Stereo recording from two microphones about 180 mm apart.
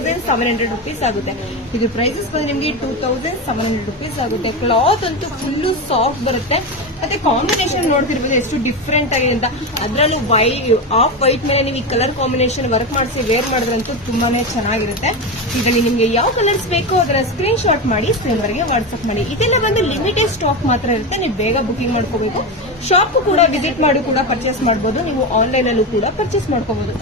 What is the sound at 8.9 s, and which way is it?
A woman's voice, 40° left (ahead or behind).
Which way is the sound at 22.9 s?
35° left (ahead or behind).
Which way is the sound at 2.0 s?
35° left (ahead or behind).